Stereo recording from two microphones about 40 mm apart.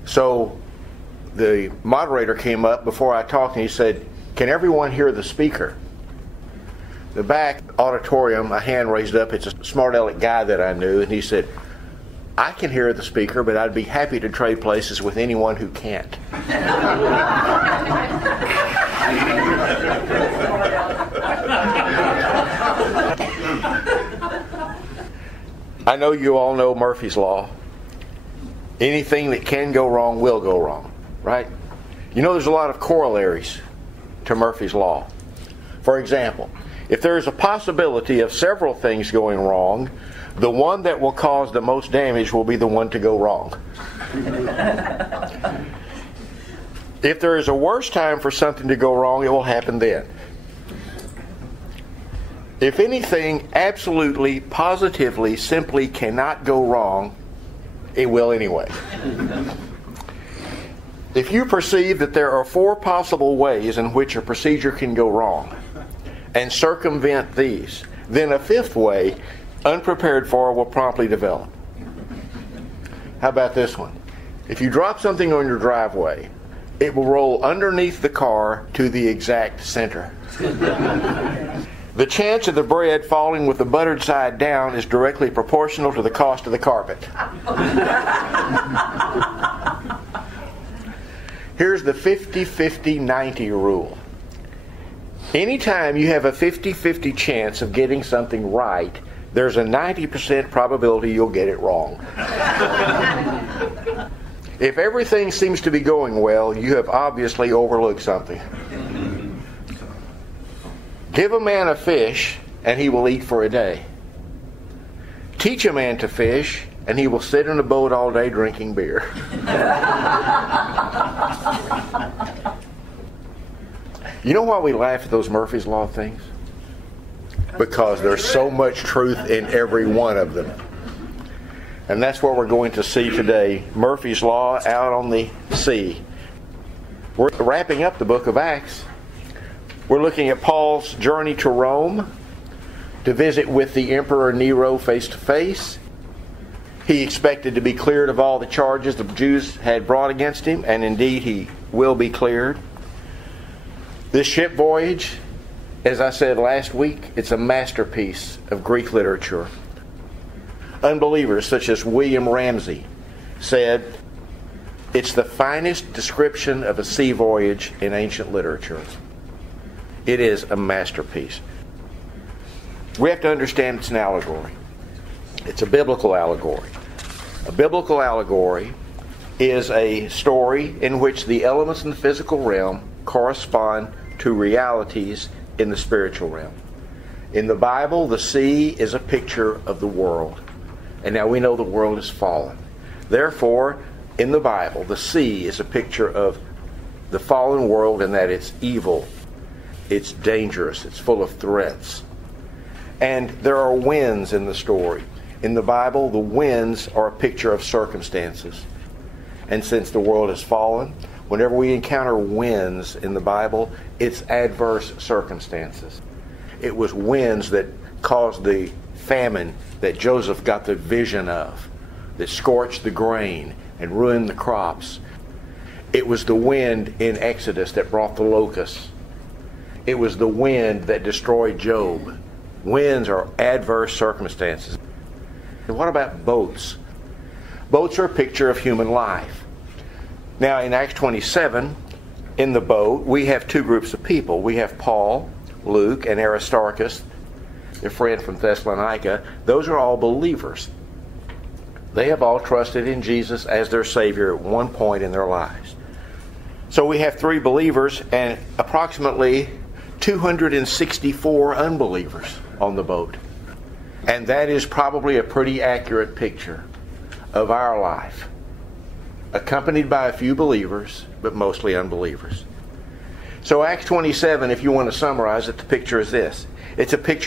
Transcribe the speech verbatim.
So the moderator came up before I talked and he said, "Can everyone hear the speaker?" The back auditorium, a hand raised up. It's a smart aleck guy that I knew, and he said, "I can hear the speaker, but I'd be happy to trade places with anyone who can't." I know you all know Murphy's Law. Anything that can go wrong will go wrong, right? You know there's a lot of corollaries to Murphy's Law. For example, if there is a possibility of several things going wrong, the one that will cause the most damage will be the one to go wrong. If there is a worse time for something to go wrong, it will happen then. If anything absolutely, positively, simply cannot go wrong, it will anyway. If you perceive that there are four possible ways in which a procedure can go wrong, and circumvent these, then a fifth way, unprepared for, will promptly develop. How about this one? If you drop something on your driveway, it will roll underneath the car to the exact center. The chance of the bread falling with the buttered side down is directly proportional to the cost of the carpet. Here's the fifty fifty ninety rule. Anytime you have a fifty fifty chance of getting something right, there's a ninety percent probability you'll get it wrong. If everything seems to be going well, you have obviously overlooked something. Give a man a fish, and he will eat for a day. Teach a man to fish, and he will sit in a boat all day drinking beer. You know why we laugh at those Murphy's Law things? Because there's so much truth in every one of them. And that's what we're going to see today. Murphy's Law out on the sea. We're wrapping up the book of Acts. We're looking at Paul's journey to Rome to visit with the Emperor Nero face to face. He expected to be cleared of all the charges the Jews had brought against him, and indeed he will be cleared. This ship voyage, as I said last week, it's a masterpiece of Greek literature. Unbelievers such as William Ramsey said, "It's the finest description of a sea voyage in ancient literature." It is a masterpiece. We have to understand it's an allegory. It's a biblical allegory. A biblical allegory is a story in which the elements in the physical realm correspond to realities in the spiritual realm. In the Bible, the sea is a picture of the world. And now we know the world is fallen. Therefore, in the Bible, the sea is a picture of the fallen world and that it's evil, it's dangerous, it's full of threats. And there are winds in the story. In the Bible, the winds are a picture of circumstances. And since the world has fallen, whenever we encounter winds in the Bible, it's adverse circumstances. It was winds that caused the famine that Joseph got the vision of, that scorched the grain and ruined the crops. It was the wind in Exodus that brought the locusts. It was the wind that destroyed Job. Winds are adverse circumstances. And what about boats? Boats are a picture of human life. Now in Acts twenty-seven, in the boat, we have two groups of people. We have Paul, Luke, and Aristarchus, their friend from Thessalonica. Those are all believers. They have all trusted in Jesus as their Savior at one point in their lives. So we have three believers and approximately two hundred sixty-four unbelievers on the boat. And that is probably a pretty accurate picture of our life, accompanied by a few believers, but mostly unbelievers. So Acts twenty-seven, if you want to summarize it, the picture is this. It's a picture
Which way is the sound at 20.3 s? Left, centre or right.
Centre.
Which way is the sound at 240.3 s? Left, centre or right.
Centre.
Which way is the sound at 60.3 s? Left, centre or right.
Centre.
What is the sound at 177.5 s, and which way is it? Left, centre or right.
Speech, centre.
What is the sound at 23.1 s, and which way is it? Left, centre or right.
Chuckle, centre.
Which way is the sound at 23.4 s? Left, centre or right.
Centre.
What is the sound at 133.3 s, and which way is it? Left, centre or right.
Speech, centre.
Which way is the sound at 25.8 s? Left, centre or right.
Centre.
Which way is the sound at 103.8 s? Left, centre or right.
Centre.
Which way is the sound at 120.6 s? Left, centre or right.
Centre.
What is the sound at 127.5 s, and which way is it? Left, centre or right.
Speech, centre.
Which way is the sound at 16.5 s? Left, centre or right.
Centre.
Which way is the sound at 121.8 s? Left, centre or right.
Centre.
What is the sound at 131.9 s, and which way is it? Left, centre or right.
Speech, centre.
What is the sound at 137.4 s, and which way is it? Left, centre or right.
Speech, centre.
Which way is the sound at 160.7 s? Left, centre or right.
Centre.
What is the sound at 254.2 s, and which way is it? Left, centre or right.
Speech, centre.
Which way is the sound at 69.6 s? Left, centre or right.
Centre.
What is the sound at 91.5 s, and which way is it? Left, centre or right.
Speech, centre.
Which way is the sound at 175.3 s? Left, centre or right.
Centre.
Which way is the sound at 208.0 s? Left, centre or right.
Centre.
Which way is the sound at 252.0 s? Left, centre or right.
Centre.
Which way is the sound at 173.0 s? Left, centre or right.
Centre.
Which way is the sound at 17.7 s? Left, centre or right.
Centre.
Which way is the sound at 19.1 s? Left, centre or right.
Centre.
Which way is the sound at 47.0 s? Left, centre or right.
Centre.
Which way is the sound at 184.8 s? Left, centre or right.
Centre.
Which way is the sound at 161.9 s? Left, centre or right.
Centre.